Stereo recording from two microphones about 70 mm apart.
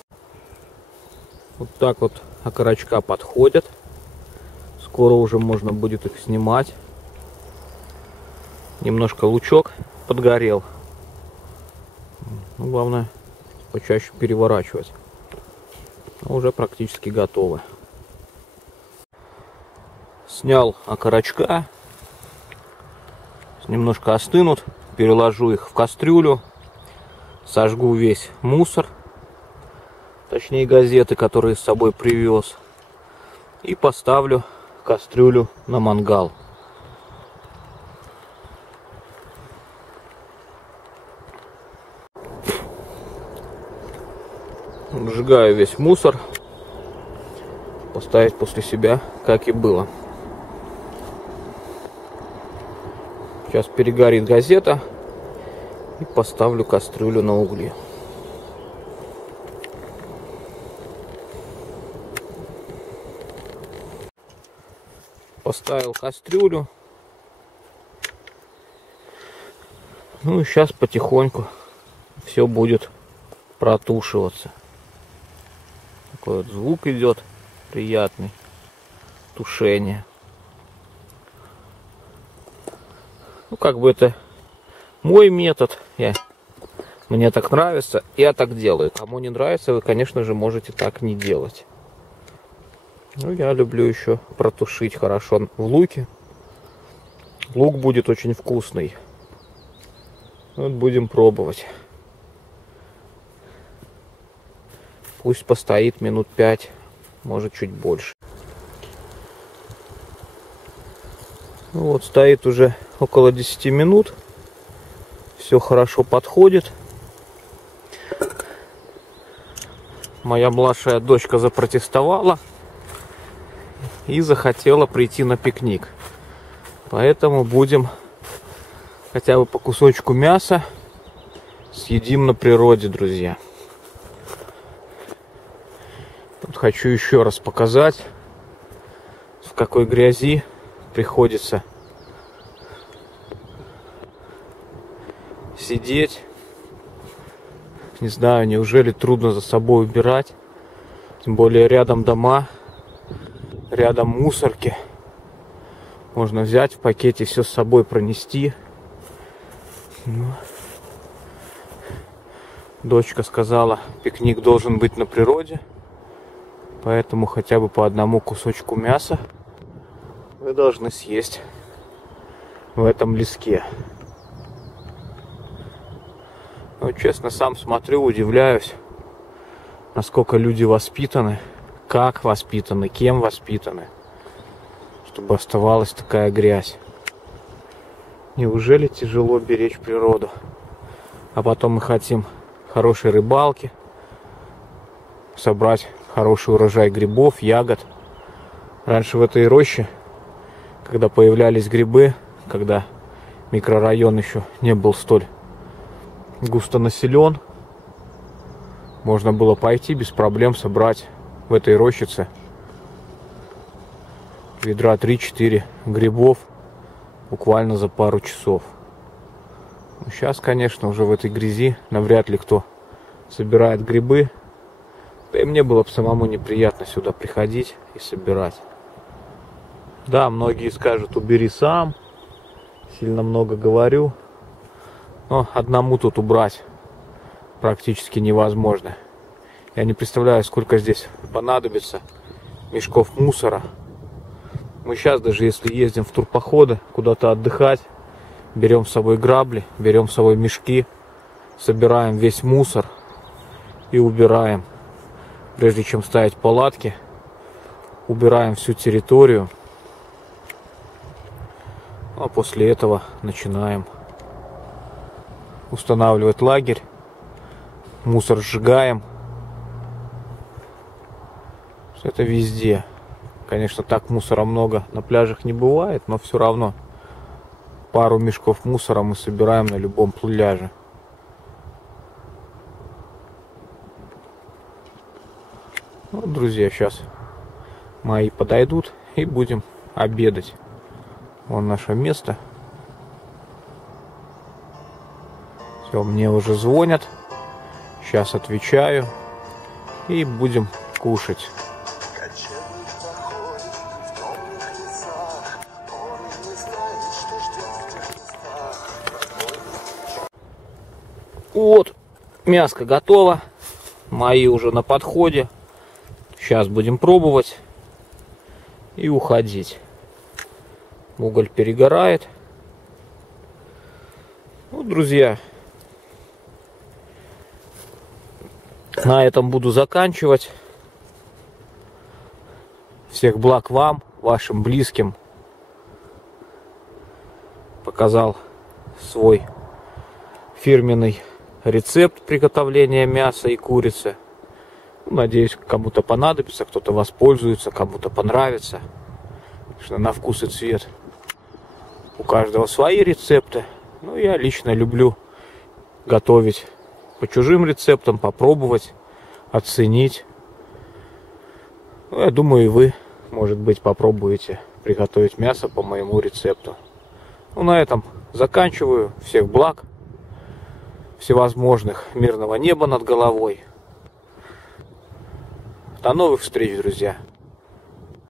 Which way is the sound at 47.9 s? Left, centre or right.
Centre.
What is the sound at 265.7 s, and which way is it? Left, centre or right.
Speech, centre.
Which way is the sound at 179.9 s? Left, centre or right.
Centre.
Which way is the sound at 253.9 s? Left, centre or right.
Centre.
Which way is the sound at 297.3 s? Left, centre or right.
Left.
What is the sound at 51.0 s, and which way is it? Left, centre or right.
Boat, centre.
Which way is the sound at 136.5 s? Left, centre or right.
Centre.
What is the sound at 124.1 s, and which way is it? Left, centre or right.
Speech, centre.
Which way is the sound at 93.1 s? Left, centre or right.
Centre.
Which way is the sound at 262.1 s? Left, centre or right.
Centre.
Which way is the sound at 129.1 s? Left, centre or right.
Centre.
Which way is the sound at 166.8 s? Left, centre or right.
Centre.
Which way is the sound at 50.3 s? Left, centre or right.
Centre.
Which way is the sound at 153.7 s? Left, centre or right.
Centre.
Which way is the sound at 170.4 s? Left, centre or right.
Centre.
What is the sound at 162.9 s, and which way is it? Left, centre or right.
Speech, centre.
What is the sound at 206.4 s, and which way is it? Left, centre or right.
Speech, centre.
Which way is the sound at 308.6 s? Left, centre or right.
Left.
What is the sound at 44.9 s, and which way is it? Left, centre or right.
Speech, centre.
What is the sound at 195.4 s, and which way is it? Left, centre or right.
Speech, centre.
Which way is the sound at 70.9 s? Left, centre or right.
Centre.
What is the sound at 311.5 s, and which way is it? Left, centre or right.
Speech, centre.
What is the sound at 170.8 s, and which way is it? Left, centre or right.
Speech, centre.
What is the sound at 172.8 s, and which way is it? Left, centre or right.
Speech, centre.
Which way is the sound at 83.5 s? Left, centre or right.
Right.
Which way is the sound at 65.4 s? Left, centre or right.
Centre.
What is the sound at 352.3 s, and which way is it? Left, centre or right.
Speech, centre.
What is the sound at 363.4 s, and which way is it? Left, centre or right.
Speech, centre.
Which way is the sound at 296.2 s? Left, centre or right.
Centre.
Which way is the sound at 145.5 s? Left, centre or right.
Centre.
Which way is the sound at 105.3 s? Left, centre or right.
Centre.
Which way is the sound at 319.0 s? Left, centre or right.
Centre.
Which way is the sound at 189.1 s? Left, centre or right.
Centre.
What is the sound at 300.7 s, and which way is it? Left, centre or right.
Music, left.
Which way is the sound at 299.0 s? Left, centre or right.
Left.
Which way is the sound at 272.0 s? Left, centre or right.
Centre.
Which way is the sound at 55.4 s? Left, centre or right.
Centre.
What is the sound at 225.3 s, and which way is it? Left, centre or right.
Speech, centre.